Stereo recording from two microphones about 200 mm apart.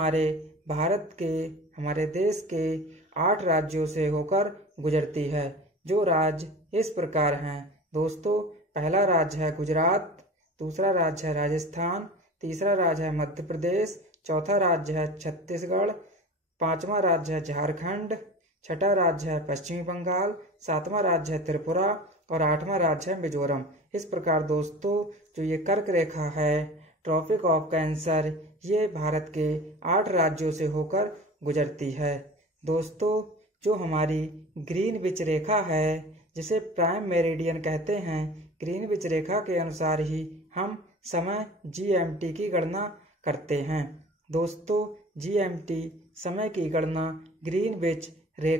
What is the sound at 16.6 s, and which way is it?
Speech, 35° right (ahead or behind).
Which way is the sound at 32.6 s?
35° right (ahead or behind).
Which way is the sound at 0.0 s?
30° right (ahead or behind).